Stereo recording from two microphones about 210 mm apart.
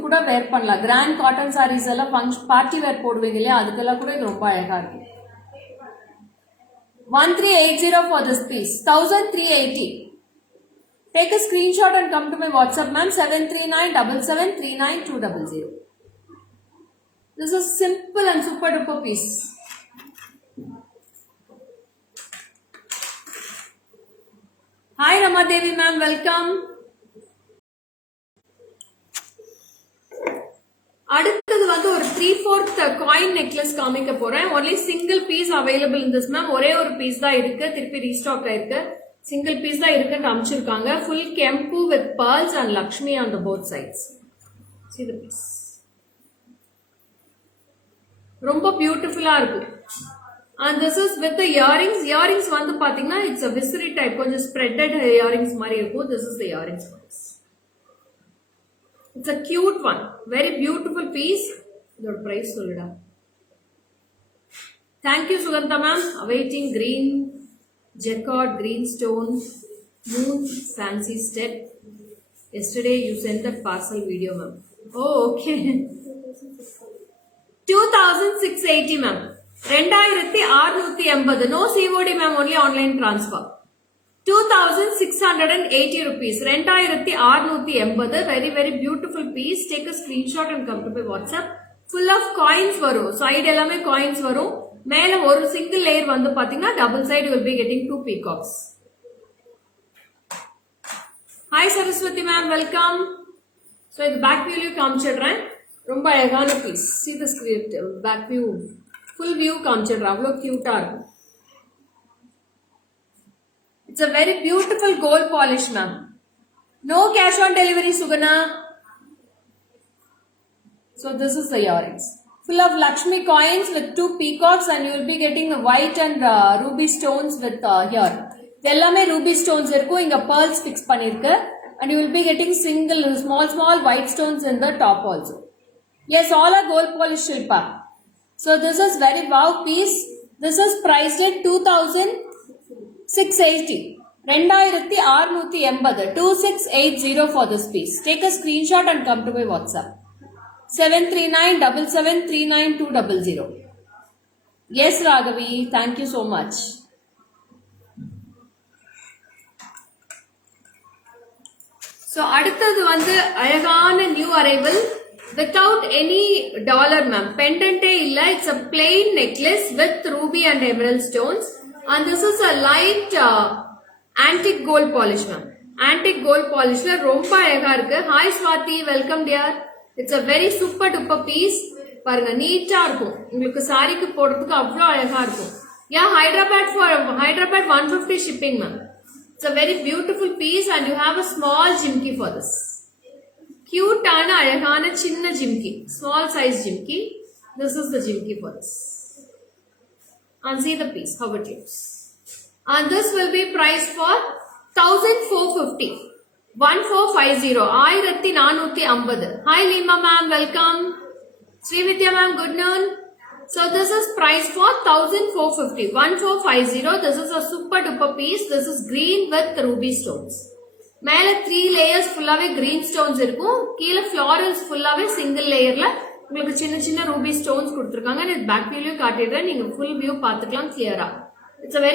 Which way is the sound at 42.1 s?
15° right (ahead or behind).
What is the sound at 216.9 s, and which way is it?
A woman's voice, 10° right (ahead or behind).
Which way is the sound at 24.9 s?
10° right (ahead or behind).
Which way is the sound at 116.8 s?
15° right (ahead or behind).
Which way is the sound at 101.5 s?
10° right (ahead or behind).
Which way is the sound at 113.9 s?
15° right (ahead or behind).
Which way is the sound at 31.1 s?
15° right (ahead or behind).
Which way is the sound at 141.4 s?
35° right (ahead or behind).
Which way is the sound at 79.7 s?
10° right (ahead or behind).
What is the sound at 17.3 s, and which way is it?
A woman's voice, 15° right (ahead or behind).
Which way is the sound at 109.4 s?
15° right (ahead or behind).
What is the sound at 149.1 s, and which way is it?
A woman's voice, 25° right (ahead or behind).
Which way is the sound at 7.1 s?
15° right (ahead or behind).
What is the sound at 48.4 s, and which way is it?
A woman's voice, 15° right (ahead or behind).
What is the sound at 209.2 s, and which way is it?
A woman's voice, 15° right (ahead or behind).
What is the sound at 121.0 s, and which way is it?
A woman's voice, 20° right (ahead or behind).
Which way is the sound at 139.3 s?
20° right (ahead or behind).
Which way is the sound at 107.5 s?
20° right (ahead or behind).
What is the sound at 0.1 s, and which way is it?
A woman's voice, 15° right (ahead or behind).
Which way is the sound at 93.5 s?
15° right (ahead or behind).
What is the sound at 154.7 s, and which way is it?
A woman's voice, 25° right (ahead or behind).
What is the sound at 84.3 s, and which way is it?
A woman's voice, 10° right (ahead or behind).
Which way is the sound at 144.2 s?
20° right (ahead or behind).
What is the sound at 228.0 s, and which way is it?
A woman's voice, 10° right (ahead or behind).